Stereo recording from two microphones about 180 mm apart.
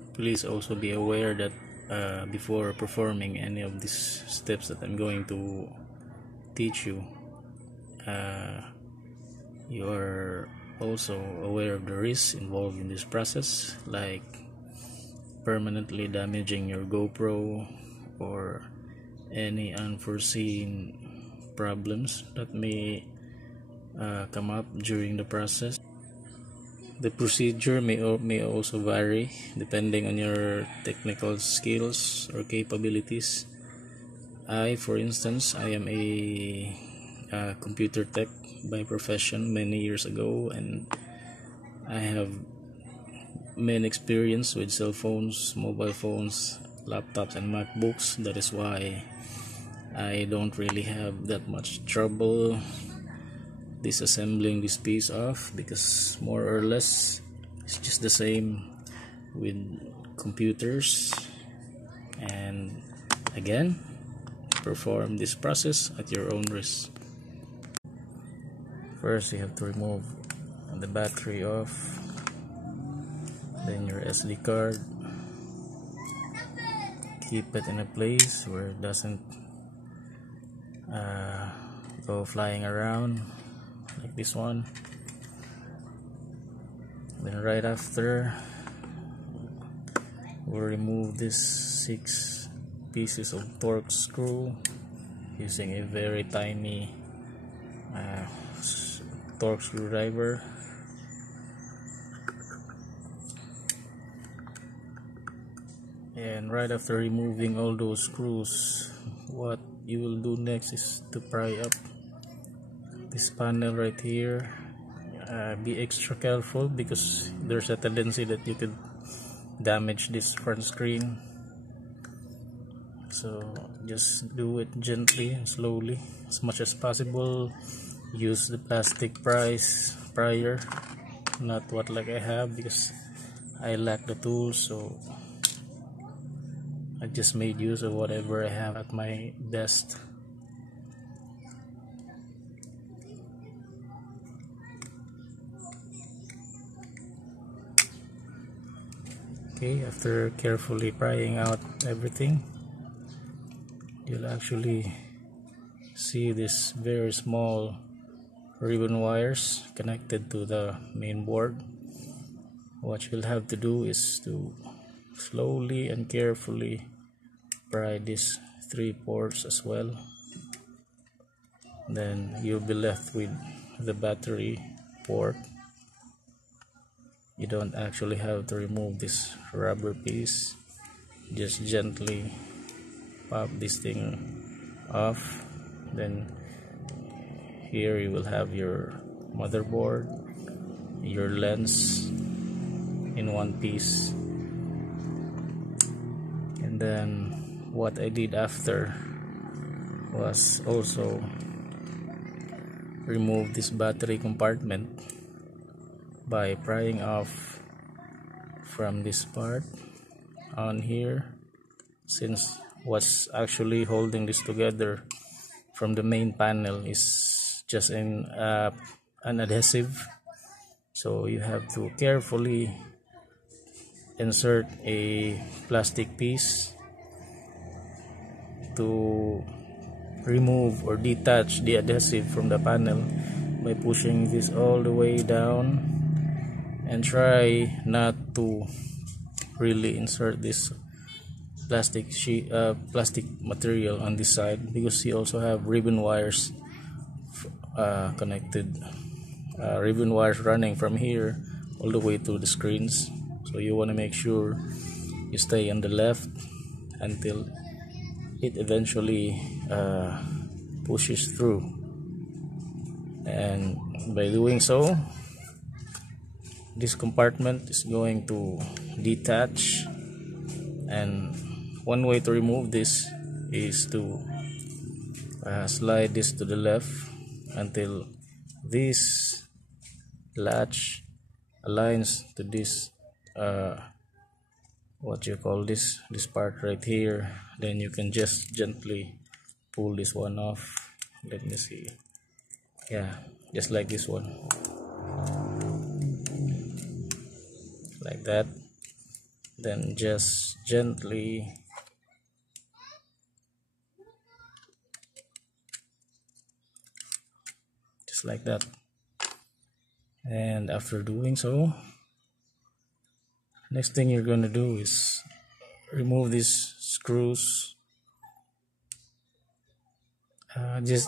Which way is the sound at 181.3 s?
5° left (ahead or behind).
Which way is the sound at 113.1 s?
10° left (ahead or behind).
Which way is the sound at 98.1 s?
15° left (ahead or behind).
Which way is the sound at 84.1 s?
10° left (ahead or behind).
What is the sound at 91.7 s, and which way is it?
Speech, 20° left (ahead or behind).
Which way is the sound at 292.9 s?
5° left (ahead or behind).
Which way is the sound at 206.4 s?
5° left (ahead or behind).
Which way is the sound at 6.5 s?
Centre (ahead or behind).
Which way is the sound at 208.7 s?
5° left (ahead or behind).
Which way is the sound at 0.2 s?
Centre (ahead or behind).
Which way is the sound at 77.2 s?
10° left (ahead or behind).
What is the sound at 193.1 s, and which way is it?
Speech, 5° left (ahead or behind).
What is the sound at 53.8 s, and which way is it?
Speech, centre (ahead or behind).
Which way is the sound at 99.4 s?
15° left (ahead or behind).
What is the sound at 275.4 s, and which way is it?
Speech, 5° left (ahead or behind).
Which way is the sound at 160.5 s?
5° left (ahead or behind).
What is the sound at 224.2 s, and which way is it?
Speech, 10° left (ahead or behind).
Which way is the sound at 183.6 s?
5° left (ahead or behind).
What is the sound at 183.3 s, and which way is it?
Speech, centre (ahead or behind).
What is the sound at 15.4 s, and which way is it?
Speech, centre (ahead or behind).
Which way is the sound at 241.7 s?
5° left (ahead or behind).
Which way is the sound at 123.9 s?
15° left (ahead or behind).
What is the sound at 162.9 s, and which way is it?
Speech, 5° left (ahead or behind).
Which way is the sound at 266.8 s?
Centre (ahead or behind).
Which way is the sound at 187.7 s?
5° left (ahead or behind).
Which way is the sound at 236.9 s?
5° left (ahead or behind).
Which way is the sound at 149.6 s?
10° left (ahead or behind).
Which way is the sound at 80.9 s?
10° left (ahead or behind).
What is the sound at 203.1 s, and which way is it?
Speech, centre (ahead or behind).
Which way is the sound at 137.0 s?
10° left (ahead or behind).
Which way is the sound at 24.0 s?
Centre (ahead or behind).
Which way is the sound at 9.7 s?
5° right (ahead or behind).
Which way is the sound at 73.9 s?
10° left (ahead or behind).